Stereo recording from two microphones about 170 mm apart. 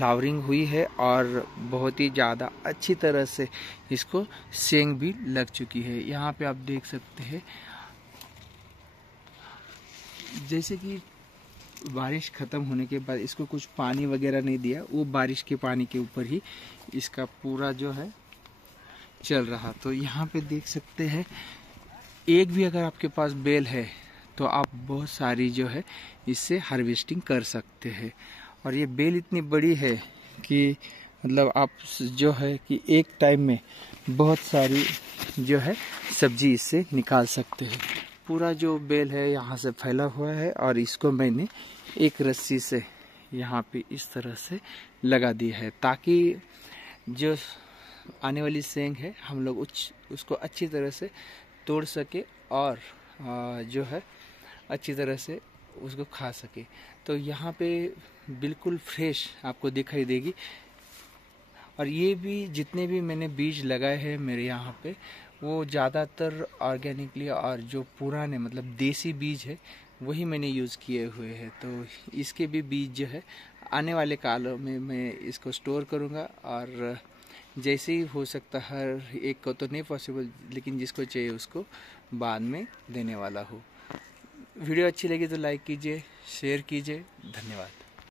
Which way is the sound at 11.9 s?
10° left (ahead or behind).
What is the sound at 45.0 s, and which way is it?
Speech, 5° left (ahead or behind).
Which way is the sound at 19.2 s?
5° right (ahead or behind).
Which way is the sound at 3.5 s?
5° right (ahead or behind).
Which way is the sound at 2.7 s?
20° right (ahead or behind).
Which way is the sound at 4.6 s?
15° right (ahead or behind).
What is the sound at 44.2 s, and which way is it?
Speech, 10° right (ahead or behind).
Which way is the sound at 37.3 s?
40° right (ahead or behind).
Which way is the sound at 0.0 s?
5° right (ahead or behind).